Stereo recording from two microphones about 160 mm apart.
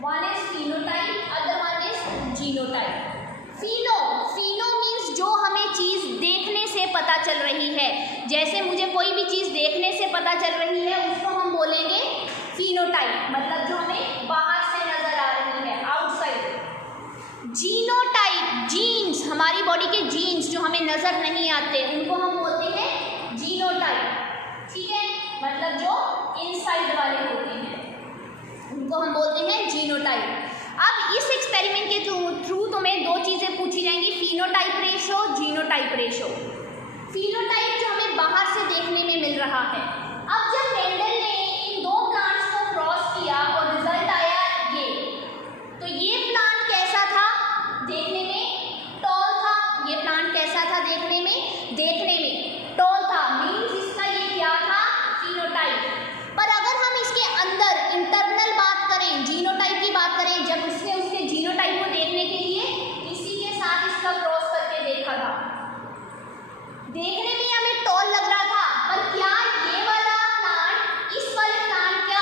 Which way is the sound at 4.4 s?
20° left (ahead or behind).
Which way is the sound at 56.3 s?
25° left (ahead or behind).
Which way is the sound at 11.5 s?
25° left (ahead or behind).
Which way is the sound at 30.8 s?
15° left (ahead or behind).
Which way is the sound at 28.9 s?
25° left (ahead or behind).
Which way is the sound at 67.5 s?
20° left (ahead or behind).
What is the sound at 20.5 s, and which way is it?
A woman's voice, 5° left (ahead or behind).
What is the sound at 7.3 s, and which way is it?
A woman's voice, 10° left (ahead or behind).